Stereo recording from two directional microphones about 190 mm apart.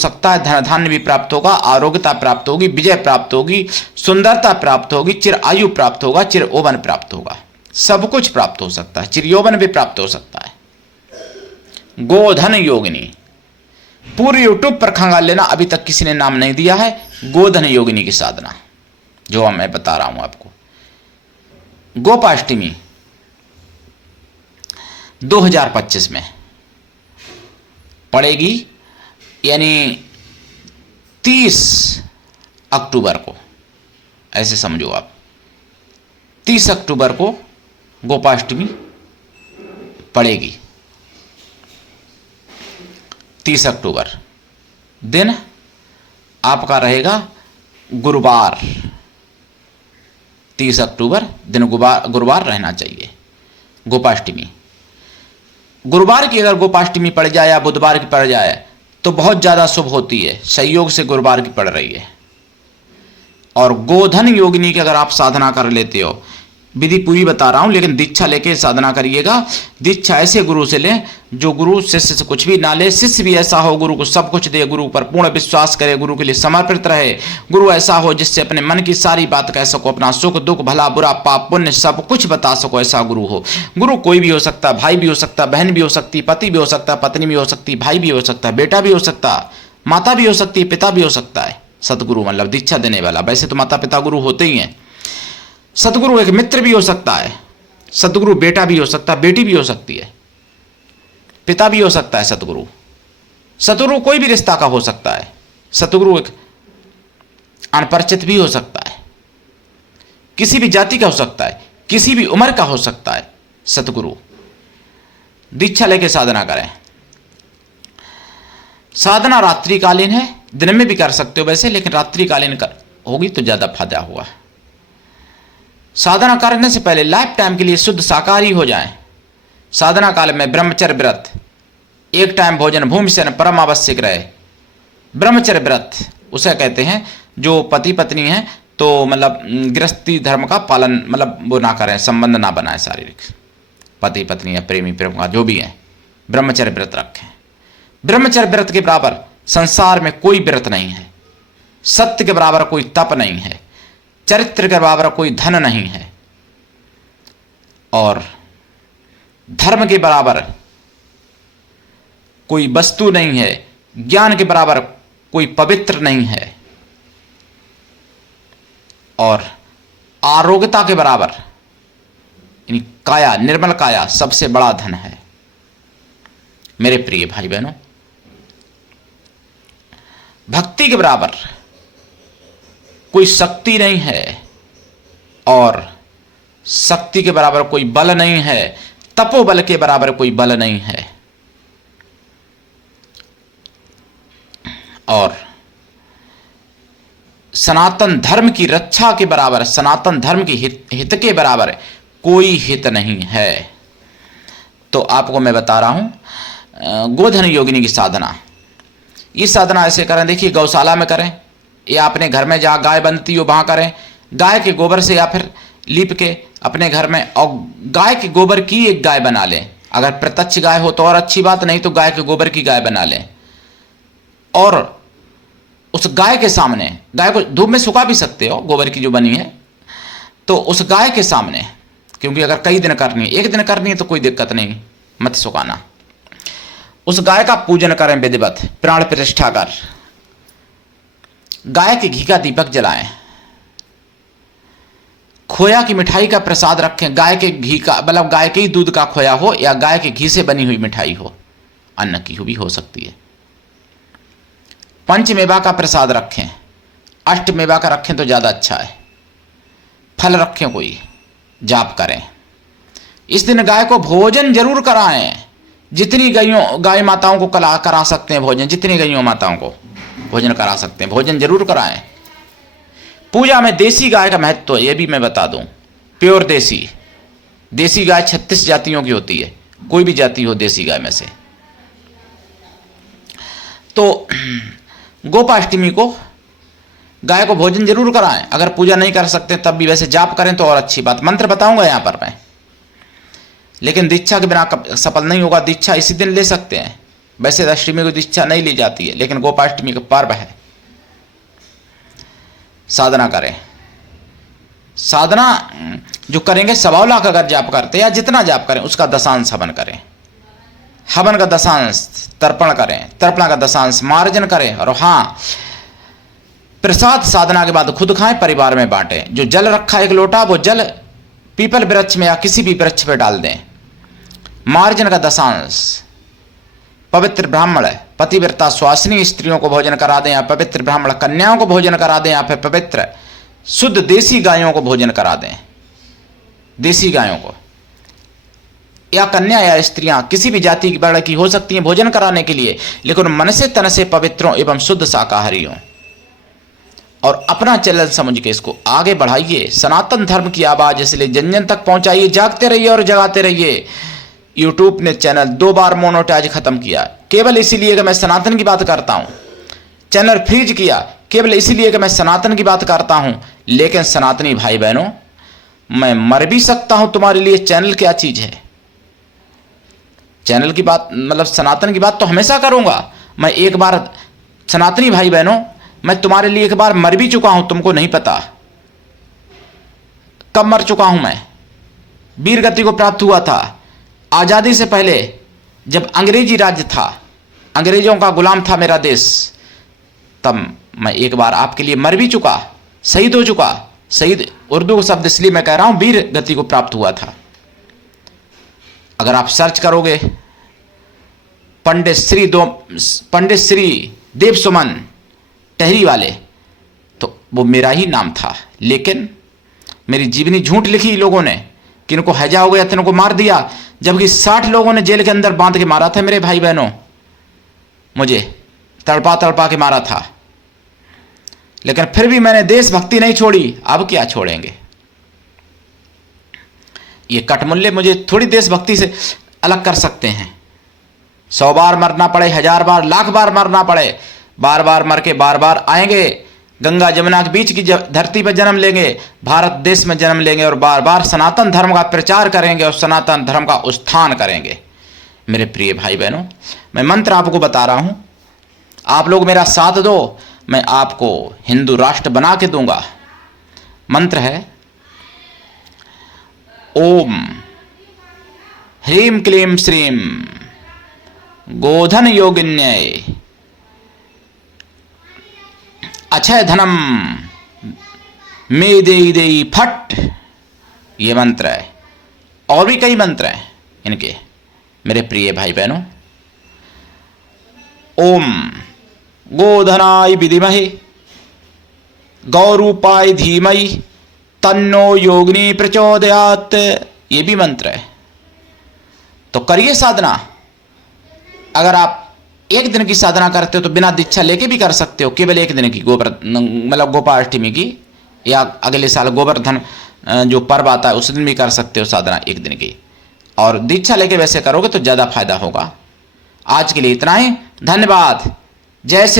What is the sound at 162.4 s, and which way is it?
A man's voice, 10° right (ahead or behind).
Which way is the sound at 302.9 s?
15° right (ahead or behind).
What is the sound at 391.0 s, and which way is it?
Speech, 15° right (ahead or behind).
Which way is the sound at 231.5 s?
15° right (ahead or behind).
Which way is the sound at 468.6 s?
10° right (ahead or behind).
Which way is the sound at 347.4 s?
15° right (ahead or behind).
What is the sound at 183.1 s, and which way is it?
A man's voice, 10° right (ahead or behind).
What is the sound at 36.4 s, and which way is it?
Speech, 15° right (ahead or behind).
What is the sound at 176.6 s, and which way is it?
A man's voice, 15° right (ahead or behind).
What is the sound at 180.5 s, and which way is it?
A man's voice, 10° right (ahead or behind).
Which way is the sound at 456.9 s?
10° right (ahead or behind).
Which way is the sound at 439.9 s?
10° right (ahead or behind).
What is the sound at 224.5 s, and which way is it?
A man's voice, 15° right (ahead or behind).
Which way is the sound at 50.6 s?
15° right (ahead or behind).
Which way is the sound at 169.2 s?
10° right (ahead or behind).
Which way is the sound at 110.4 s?
10° right (ahead or behind).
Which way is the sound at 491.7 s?
20° right (ahead or behind).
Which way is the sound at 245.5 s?
15° right (ahead or behind).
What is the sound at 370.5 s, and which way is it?
Speech, 15° right (ahead or behind).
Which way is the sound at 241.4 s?
15° right (ahead or behind).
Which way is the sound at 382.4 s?
10° right (ahead or behind).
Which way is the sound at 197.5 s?
15° right (ahead or behind).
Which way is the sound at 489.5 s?
20° right (ahead or behind).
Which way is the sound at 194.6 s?
10° right (ahead or behind).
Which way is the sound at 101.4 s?
10° right (ahead or behind).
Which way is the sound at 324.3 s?
15° right (ahead or behind).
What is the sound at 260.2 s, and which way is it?
A man's voice, 20° right (ahead or behind).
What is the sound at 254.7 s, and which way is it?
A man's voice, 15° right (ahead or behind).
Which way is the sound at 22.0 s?
20° right (ahead or behind).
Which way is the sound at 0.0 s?
15° right (ahead or behind).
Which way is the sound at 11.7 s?
10° right (ahead or behind).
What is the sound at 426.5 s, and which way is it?
A man's voice, 15° right (ahead or behind).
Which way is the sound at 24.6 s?
15° right (ahead or behind).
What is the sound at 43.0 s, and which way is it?
Speech, 15° right (ahead or behind).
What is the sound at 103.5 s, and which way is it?
Speech, 10° right (ahead or behind).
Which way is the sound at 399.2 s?
15° right (ahead or behind).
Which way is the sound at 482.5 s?
15° right (ahead or behind).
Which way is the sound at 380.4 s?
10° right (ahead or behind).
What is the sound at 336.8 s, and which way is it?
Speech, 15° right (ahead or behind).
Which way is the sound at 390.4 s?
10° right (ahead or behind).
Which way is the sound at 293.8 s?
15° right (ahead or behind).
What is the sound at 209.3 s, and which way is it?
A man's voice, 15° right (ahead or behind).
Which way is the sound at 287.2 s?
15° right (ahead or behind).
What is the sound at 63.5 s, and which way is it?
Speech, 15° right (ahead or behind).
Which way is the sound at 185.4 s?
10° right (ahead or behind).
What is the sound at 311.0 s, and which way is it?
Speech, 15° right (ahead or behind).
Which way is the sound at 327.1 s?
15° right (ahead or behind).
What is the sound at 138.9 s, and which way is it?
Speech, 15° right (ahead or behind).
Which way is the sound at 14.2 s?
15° right (ahead or behind).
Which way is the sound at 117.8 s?
10° right (ahead or behind).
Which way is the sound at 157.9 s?
10° right (ahead or behind).